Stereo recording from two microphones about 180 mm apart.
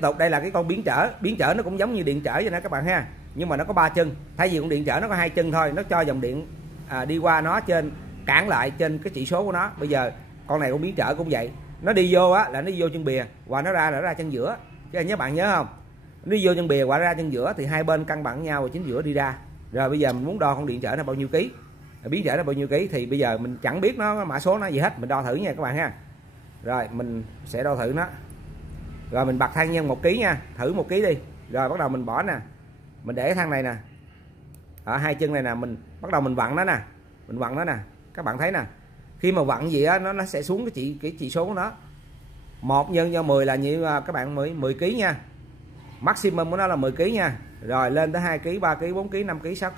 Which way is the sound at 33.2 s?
15° right (ahead or behind).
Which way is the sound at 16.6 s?
15° right (ahead or behind).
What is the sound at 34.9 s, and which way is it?
Speech, 15° right (ahead or behind).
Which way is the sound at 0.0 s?
15° right (ahead or behind).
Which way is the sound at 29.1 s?
15° right (ahead or behind).